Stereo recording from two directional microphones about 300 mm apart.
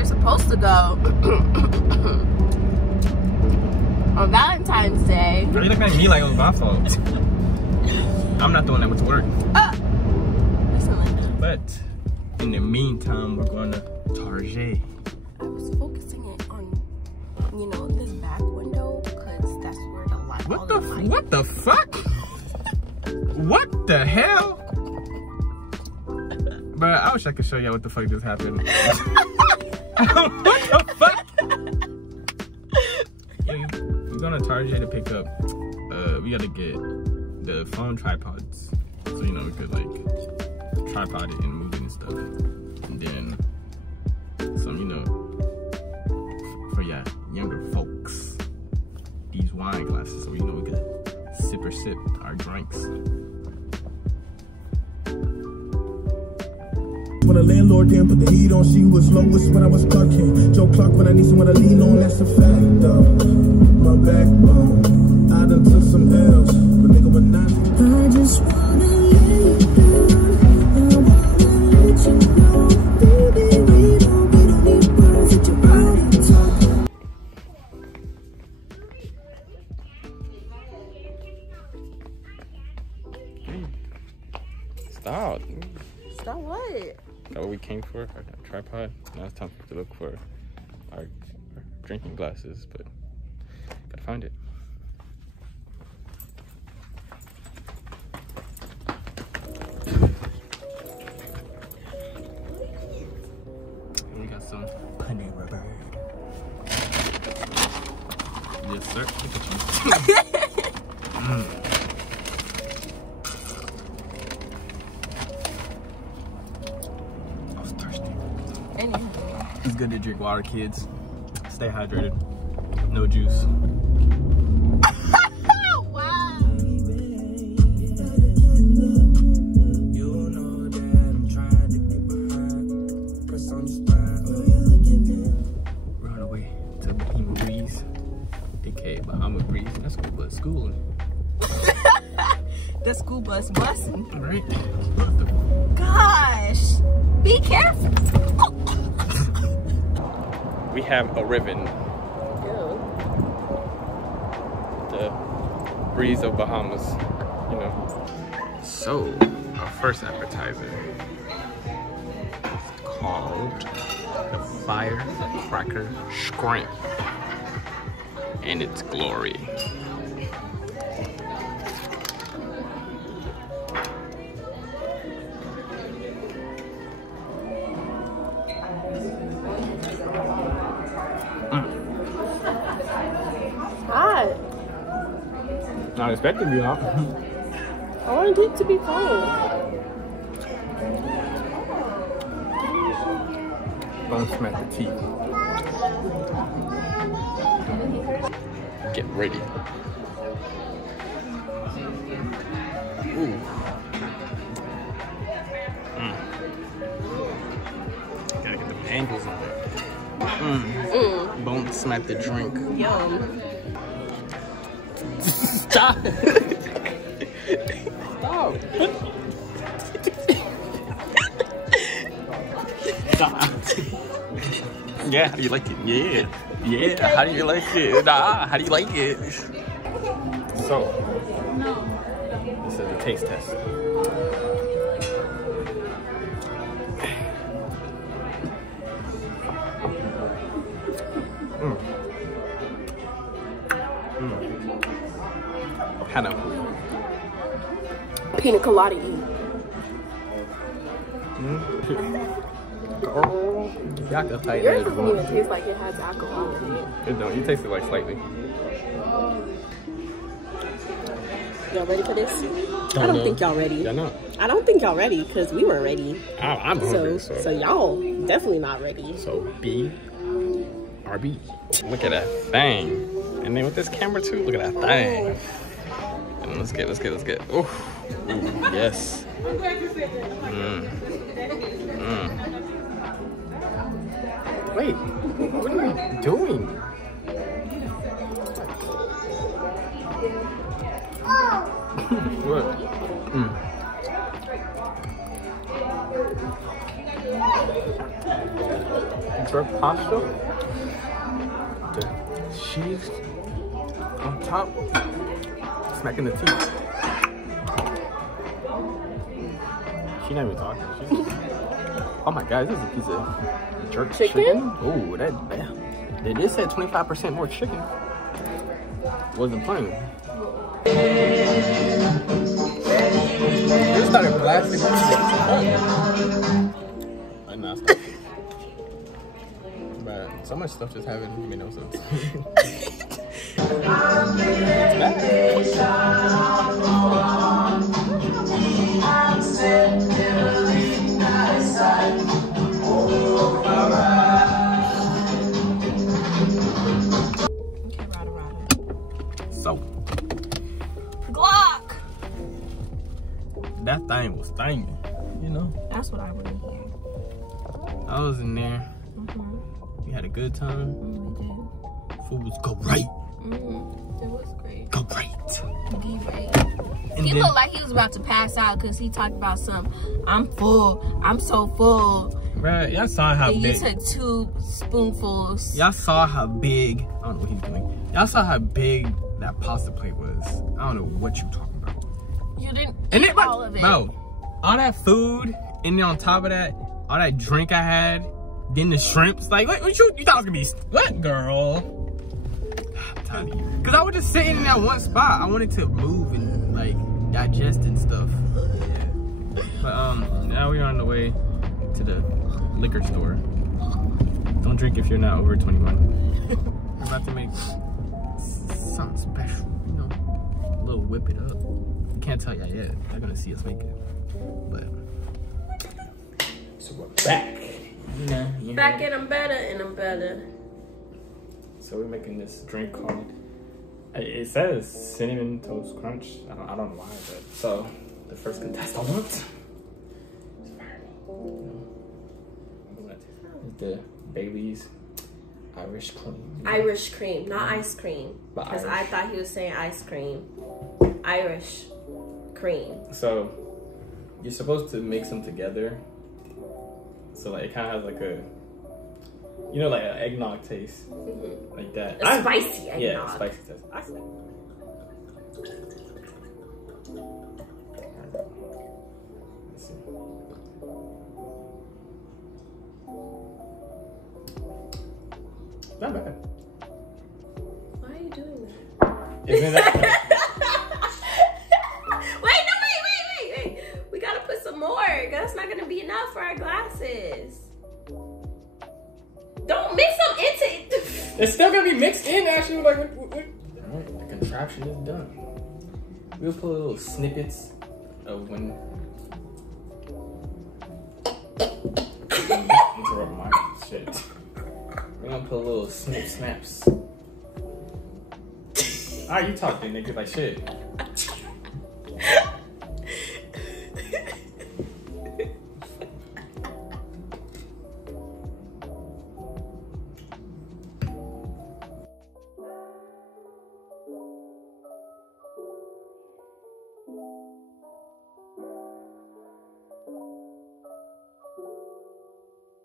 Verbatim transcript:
You're supposed to go on Valentine's Day. Girl, you looking at me like it was my fault. I'm not the one that went to work. Uh, but in the meantime, we're going to Target. I was focusing it on, you know, this back window because that's where the light. What the, the light what the fuck? What the hell? Bro, I wish I could show y'all what the fuck just happened. What the fuck? We're going to Target to pick up, uh, we gotta get the phone tripods. So, you know, we could like tripod it and move it and stuff. And then some, you know, for yeah, younger folks, these wine glasses. So, you know, we could sip or sip our drinks. When the landlord didn't put the heat on, she was lowest when I was clucking. Joe Clark when I need someone to lean on, that's a fact though. My backbone, I done took some L's, but nigga with nine. I just wanna lay down, I wanna let you know, baby, we don't, we don't need words, it's your body talking. Stop. Stop what? Is that what we came for? Our tripod? Now it's time to look for our, our drinking glasses, but gotta find it. We got some Panera Bread. Yes, sir. Look at you. mm. It's good to drink water, kids. Stay hydrated. No juice. Wow. We're on our way to Bahama Breeze, aka Bahama Breeze. That's school bus schooling. The school bus busing. Right. Gosh. Be careful. We have arriven. Yeah. The breeze of Bahamas, you know. So, our first appetizer is called the Firecracker Shrimp. And its glory. Not expected to be hot. I wanted it to be cold. Don't smack the teeth. Get ready. Ooh. Mm. Gotta get the angles on it. Mm. Mm. Don't smack the drink. Yum. Stop! Stop! Stop! Yeah, how do you like it? Yeah! Yeah, how do you like it? Nah, how do you like it? So, this is a taste test. Mm. Mm. Hannah. Pina colada eat. Mm. Girl, y'all can fight that. Yours doesn't even taste like it has alcohol in it. It don't. You taste it like slightly. Y'all ready for this? Don't I don't know. think y'all ready. Y'all not. I don't think y'all ready because we weren't ready. I, I'm hungry, so, so. So y'all definitely not ready. So B R B. Look at that thing. And then with this camera too, look at that thing. And let's get, let's get, let's get. Oh, yes. Mm. Mm. Wait, what are you doing? What? Mm. It's her pasta. The cheese on top, smacking the teeth. She's not even talking. She's... Oh my god, this is a piece of jerk chicken. chicken? Oh, that they did say twenty-five percent more chicken. Wasn't playing. This started blasting music. I know. But so much stuff just having made no sense. So, Glock. That thing was stinging, you know. That's what I want to hear. I was in there. Mm-hmm. We had a good time. Mm, we did. Food was great. Mm-hmm. It was great. Go great. Great. He then, looked like he was about to pass out because he talked about some. I'm full. I'm so full. Right, y'all saw how and big. You took two spoonfuls. Y'all saw how big. I don't know what he's doing. Y'all saw how big that pasta plate was. I don't know what you talking about. You didn't and eat it, all of it. Bro, all that food, and then on top of that, all that drink I had, then the shrimps. Like, what, what you, you thought it was gonna be, what, girl? I'm tired of you. Because I was just sitting in that one spot. I wanted to move and, like, digest and stuff. But, um, now we're on the way to the liquor store. Don't drink if you're not over twenty-one. We're about to make something special, you know, a little whip it up. We can't tell y'all yet. They're gonna see us make it. But so we're back. Yeah, yeah. Back and I'm better and I'm better. So we're making this drink called. It says cinnamon toast crunch. I don't, I don't know why, but so the first contestant. The Bailey's Irish cream. Irish cream, not ice cream. Because I thought he was saying ice cream. Irish cream. So you're supposed to mix them together. So like it kind of has like a, you know, like an eggnog taste, mm-hmm. like that. A I, spicy eggnog. Yeah, spicy taste. I, Let's see. Not bad. Why are you doing that? Isn't that wait, no, wait, wait, wait, wait. We gotta put some more. That's not gonna be enough for our glasses. Don't mix them into it. It's still gonna be mixed in, actually. Like, what, what? Alright, the contraption is done. We'll put little snippets of when. Interrupt my shit. We're gonna put a little snip snaps. Alright, you talking, nigga, like shit.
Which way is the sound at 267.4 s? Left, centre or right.
Centre.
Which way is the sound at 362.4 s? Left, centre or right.
Centre.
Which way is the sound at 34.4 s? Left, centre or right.
Centre.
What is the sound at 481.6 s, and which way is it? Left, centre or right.
A woman's voice, centre.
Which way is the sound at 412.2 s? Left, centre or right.
Centre.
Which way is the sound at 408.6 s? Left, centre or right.
Centre.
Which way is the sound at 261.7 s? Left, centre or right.
Centre.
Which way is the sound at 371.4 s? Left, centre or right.
Centre.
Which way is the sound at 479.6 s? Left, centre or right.
Centre.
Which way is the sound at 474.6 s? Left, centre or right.
Centre.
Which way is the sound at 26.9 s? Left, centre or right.
Centre.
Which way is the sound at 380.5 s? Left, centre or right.
Centre.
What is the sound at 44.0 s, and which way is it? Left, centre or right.
Music, centre.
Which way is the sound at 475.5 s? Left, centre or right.
Centre.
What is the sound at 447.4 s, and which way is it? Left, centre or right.
Speech, centre.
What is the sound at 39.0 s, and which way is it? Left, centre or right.
Music, centre.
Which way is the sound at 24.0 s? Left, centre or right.
Centre.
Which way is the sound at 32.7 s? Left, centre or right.
Centre.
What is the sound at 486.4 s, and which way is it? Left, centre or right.
A woman's voice, centre.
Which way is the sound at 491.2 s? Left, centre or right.
Centre.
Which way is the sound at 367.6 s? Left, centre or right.
Centre.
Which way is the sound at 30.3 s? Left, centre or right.
Centre.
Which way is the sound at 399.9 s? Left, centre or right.
Centre.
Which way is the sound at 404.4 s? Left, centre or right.
Centre.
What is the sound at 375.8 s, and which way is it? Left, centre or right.
Speech, centre.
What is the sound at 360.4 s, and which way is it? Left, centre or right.
Speech, centre.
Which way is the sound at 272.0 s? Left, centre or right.
Centre.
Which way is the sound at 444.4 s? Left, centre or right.
Centre.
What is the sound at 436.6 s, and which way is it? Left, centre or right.
A woman's voice, centre.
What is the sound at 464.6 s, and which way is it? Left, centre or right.
Music, centre.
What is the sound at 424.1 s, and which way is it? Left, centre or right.
A man's voice, centre.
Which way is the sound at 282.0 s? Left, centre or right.
Centre.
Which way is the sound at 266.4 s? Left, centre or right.
Centre.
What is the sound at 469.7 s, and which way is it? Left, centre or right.
Music, centre.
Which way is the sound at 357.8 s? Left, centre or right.
Centre.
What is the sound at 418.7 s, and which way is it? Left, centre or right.
A woman's voice, centre.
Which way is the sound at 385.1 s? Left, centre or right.
Centre.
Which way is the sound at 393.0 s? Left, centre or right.
Centre.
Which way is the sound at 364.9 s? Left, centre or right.
Centre.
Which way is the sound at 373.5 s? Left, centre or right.
Centre.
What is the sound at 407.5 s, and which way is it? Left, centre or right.
Speech, centre.